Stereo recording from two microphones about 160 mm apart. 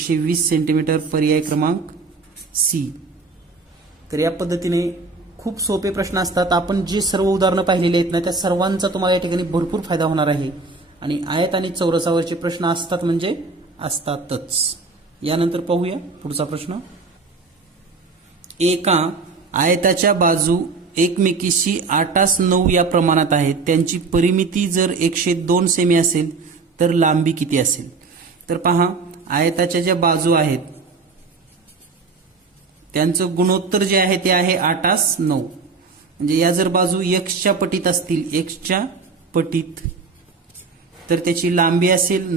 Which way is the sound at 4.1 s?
20° right (ahead or behind).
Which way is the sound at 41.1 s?
60° right (ahead or behind).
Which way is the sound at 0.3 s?
65° right (ahead or behind).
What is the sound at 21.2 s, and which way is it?
A man's voice, 60° right (ahead or behind).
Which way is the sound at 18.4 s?
45° right (ahead or behind).